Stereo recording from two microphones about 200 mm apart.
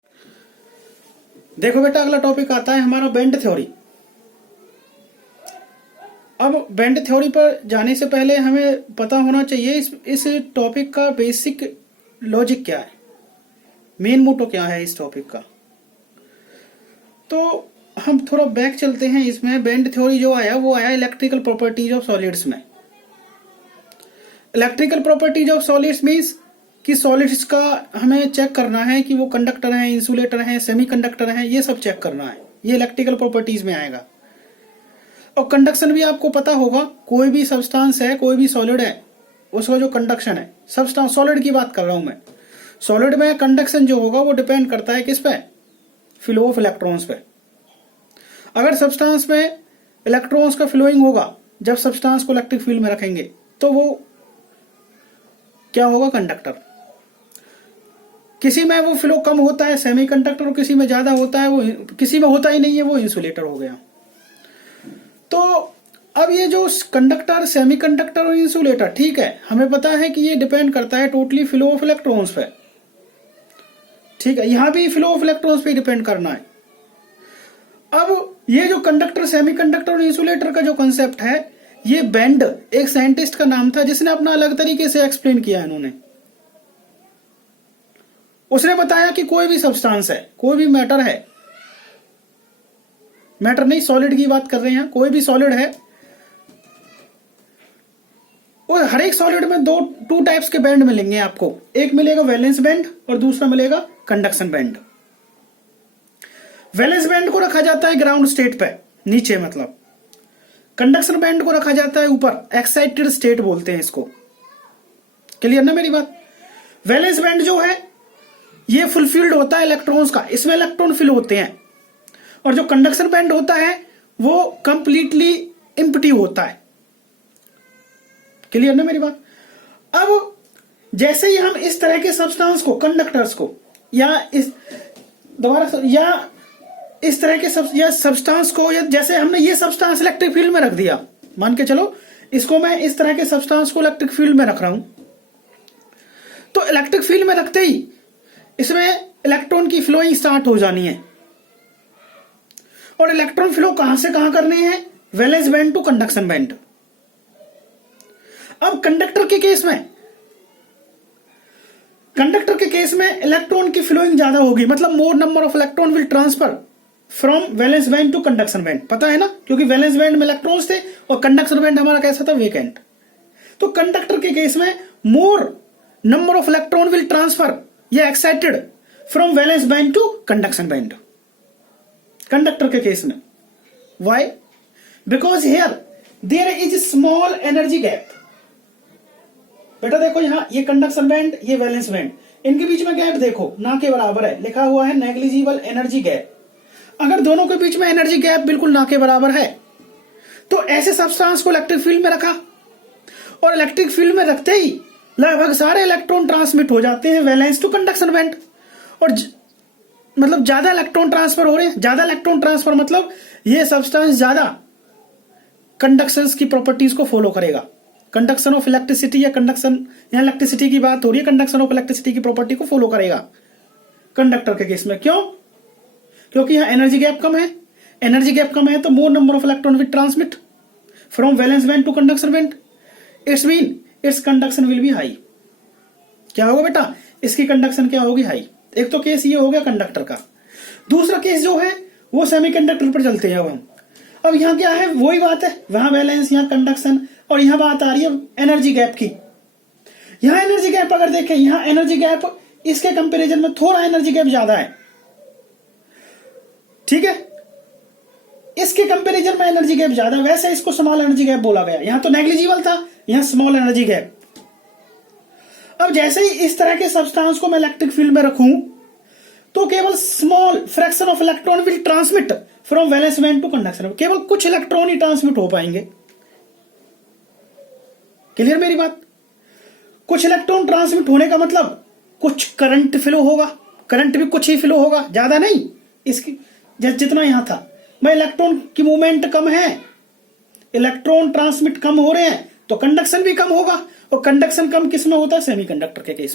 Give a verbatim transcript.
देखो बेटा, अगला टॉपिक आता है हमारा बेंड थ्योरी। अब बेंड थ्योरी पर जाने से पहले हमें पता होना चाहिए इस इस टॉपिक का बेसिक लॉजिक क्या है, मेन मोटो क्या है इस टॉपिक का। तो हम थोड़ा बैक चलते हैं। इसमें बेंड थ्योरी जो आया वो आया इलेक्ट्रिकल प्रॉपर्टीज ऑफ सॉलिड्स में। Electrical properties of solids means कि सॉलिड्स का हमें चेक करना है कि वो कंडक्टर हैं, इंसुलेटर हैं, सेमीकंडक्टर हैं, ये सब चेक करना है। ये इलेक्ट्रिकल प्रॉपर्टीज में आएगा। और कंडक्शन भी आपको पता होगा, कोई भी सब्सटेंस है, कोई भी सॉलिड है, उसका जो कंडक्शन है, सब्सटेंस सॉलिड की बात कर रहा हूं मैं, सॉलिड में कंडक्शन जो होगा वो डिपेंड करता है किस पे, फ्लो ऑफ इलेक्ट्रॉन्स पे। अगर सब्सटेंस में इलेक्ट्रॉन्स का फ्लोइंग होगा, जब सब्सटेंस को इलेक्ट्रिक फील्ड में रखेंगे तो वो क्या होगा, कंडक्टर। किसी में वो फ्लो कम होता है, सेमीकंडक्टर, और किसी में ज्यादा होता है, वो किसी में होता ही नहीं है, वो इंसुलेटर हो गया। तो अब ये जो कंडक्टर, सेमीकंडक्टर और इंसुलेटर, ठीक है, हमें पता है कि ये डिपेंड करता है टोटली फ्लो ऑफ इलेक्ट्रॉन्स पे, ठीक है, यहां भी फ्लो ऑफ इलेक्ट्रॉन्स पे डिपेंड करना है। अब ये जो कंडक्टर, सेमीकंडक्टर और इंसुलेटर का जो कंसेप्ट है, ये बेंड एक साइंटिस्ट का नाम था जिसने अपना अलग तरीके से एक्सप्लेन किया। इन्होंने उसने बताया कि कोई भी सब्सटेंस है, कोई भी मैटर है, मैटर नहीं, सॉलिड की बात कर रहे हैं, कोई भी सॉलिड है, और हर एक सॉलिड में दो टू टाइप्स के बैंड मिलेंगे आपको। एक मिलेगा वैलेंस बैंड और दूसरा मिलेगा कंडक्शन बैंड। वैलेंस बैंड को रखा जाता है ग्राउंड स्टेट पे, नीचे मतलब। कंडक्शन बैंड को रखा जाता है ऊपर, एक्साइटेड स्टेट बोलते हैं इसको। क्लियर ना मेरी बात। वैलेंस बैंड जो है ये फुलफिल्ड होता है इलेक्ट्रॉन्स का, इसमें इलेक्ट्रॉन फिल होते हैं। और जो कंडक्शन बैंड होता है वो कंप्लीटली एम्प्टी होता है। क्लियर ना मेरी बात। अब जैसे ही हम इस तरह के सब्सटेंस को, कंडक्टर्स को, या इस दोबारा या इस तरह के सब या सब्सटेंस को, या जैसे हमने ये सब्सटेंस इलेक्ट्रिक फील्ड में रख दिया, मान के चलो इसको मैं इस तरह के सब्सटेंस को इलेक्ट्रिक फील्ड में रख रहा हूं, तो इलेक्ट्रिक फील्ड में रखते ही इसमें इलेक्ट्रॉन की फ्लोइंग स्टार्ट हो जानी है। और इलेक्ट्रॉन फ्लो कहां से कहां करने हैं, valence band to conduction band. अब कंडक्टर के केस में कंडक्टर के केस में इलेक्ट्रॉन की फ्लोइंग ज्यादा होगी, मतलब मोर number of electron will transfer from valence band to conduction band. पता है ना, क्योंकि वैलेंस बैंड में इलेक्ट्रॉन्स थे और कंडक्शन बैंड हमारा कैसा था, वेकेंट। तो कंडक्टर के केस में मोर number of electron will transfer या excited from valence band to conduction band. Conductor के केस में Y, because here there is small energy gap. बेटा देखो यहां, ये कंडक्शन बैंड, ये वैलेंस बैंड, इनके बीच में गैप देखो ना के बराबर है, लिखा हुआ है नेग्लिजिबल एनर्जी गैप। अगर दोनों के बीच में एनर्जी गैप बिल्कुल ना के बराबर है तो ऐसे सब्सटेंस को इलेक्ट्रिक फील्ड में रखा, और इलेक्ट्रिक फील्ड में रखते ही लगभग सारे इलेक्ट्रॉन ट्रांसमिट हो जाते हैं वैलेंस टू कंडक्शन बैंड। और ज, मतलब ज्यादा इलेक्ट्रॉन ट्रांसफर हो रहे हैं। ज्यादा इलेक्ट्रॉन ट्रांसफर मतलब ये सब्सटेंस ज्यादा कंडक्शन की प्रॉपर्टीज को फॉलो करेगा। कंडक्शन ऑफ इलेक्ट्रिसिटी या कंडक्शन, यहां इलेक्ट्रिसिटी की बात हो रही है, कंडक्शन ऑफ इलेक्ट्रिसिटी की प्रॉपर्टी को फॉलो करेगा कंडक्टर के केस में। क्यों? क्योंकि यहां एनर्जी गैप कम है। एनर्जी गैप कम है तो मोर number of electron will transmit from valence band to conduction band. It's mean it's conduction will be high. क्या होगा बेटा, इसकी कंडक्शन क्या होगी, हाई। एक तो केस ये हो गया कंडक्टर का। दूसरा केस जो है वो सेमीकंडक्टर पर चलते हैं। अब हम अब यहां क्या है, वही बात है, वहां वैलेंस, यहां कंडक्शन, और यहां बात आ रही है एनर्जी गैप की। यहां एनर्जी गैप अगर देखें, यहां एनर्जी गैप इसके कंपैरिजन में थोड़ा एनर्जी गैप ज्यादा है, ठीक है, इसके कंपैरिजन में एनर्जी गैप ज्यादा, वैसे इसको स्मॉल एनर्जी गैप बोला गया। यहां तो नेग्लिजिबल था, यहां स्मॉल एनर्जी गैप। अब जैसे ही इस तरह के सब्सटेंस को मैं इलेक्ट्रिक फील्ड में रखूं तो केवल small fraction of electron will transmit from valence band to conduction. केवल कुछ इलेक्ट्रॉन ही ट्रांसमिट हो पाएंगे। क्लियर मेरी बात। कुछ इलेक्ट्रॉन ट्रांसमिट होने का मतलब कुछ करंट फ्लो होगा, करंट भी कुछ ही फ्लो होगा, ज्यादा नहीं, इसकी जितना यहां था। भाई इलेक्ट्रॉन की मूवमेंट कम है, इलेक्ट्रॉन ट्रांसमिट कम हो रहे हैं तो कंडक्शन भी कम होगा, और कंडक्शन कम किस में होता है, सेमीकंडक्टर के केस में।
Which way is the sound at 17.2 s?
45° right (ahead or behind).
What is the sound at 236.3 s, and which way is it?
A woman's voice, 50° right (ahead or behind).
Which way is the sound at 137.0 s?
45° right (ahead or behind).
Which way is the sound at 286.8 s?
40° right (ahead or behind).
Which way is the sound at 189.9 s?
35° right (ahead or behind).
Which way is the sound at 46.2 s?
50° right (ahead or behind).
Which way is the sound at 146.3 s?
50° right (ahead or behind).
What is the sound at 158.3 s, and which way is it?
A woman's voice, 50° right (ahead or behind).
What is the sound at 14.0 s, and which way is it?
Speech, 50° right (ahead or behind).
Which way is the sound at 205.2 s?
50° right (ahead or behind).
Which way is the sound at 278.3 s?
45° right (ahead or behind).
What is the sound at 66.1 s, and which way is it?
Speech, 45° right (ahead or behind).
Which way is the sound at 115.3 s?
50° right (ahead or behind).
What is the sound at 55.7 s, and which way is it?
Speech, 50° right (ahead or behind).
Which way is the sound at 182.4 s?
45° right (ahead or behind).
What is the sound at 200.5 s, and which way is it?
Speech, 45° right (ahead or behind).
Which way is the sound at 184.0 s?
50° right (ahead or behind).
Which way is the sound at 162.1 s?
45° right (ahead or behind).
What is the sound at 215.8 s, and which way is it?
Speech, 50° right (ahead or behind).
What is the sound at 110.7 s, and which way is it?
Speech, 45° right (ahead or behind).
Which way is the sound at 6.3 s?
45° right (ahead or behind).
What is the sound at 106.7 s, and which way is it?
Speech, 50° right (ahead or behind).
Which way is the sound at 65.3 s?
45° right (ahead or behind).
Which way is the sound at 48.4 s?
50° right (ahead or behind).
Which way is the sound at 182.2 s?
50° right (ahead or behind).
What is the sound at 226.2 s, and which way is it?
Speech, 45° right (ahead or behind).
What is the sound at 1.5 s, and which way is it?
Speech, 50° right (ahead or behind).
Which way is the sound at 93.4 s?
50° right (ahead or behind).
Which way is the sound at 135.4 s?
45° right (ahead or behind).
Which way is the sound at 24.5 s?
50° right (ahead or behind).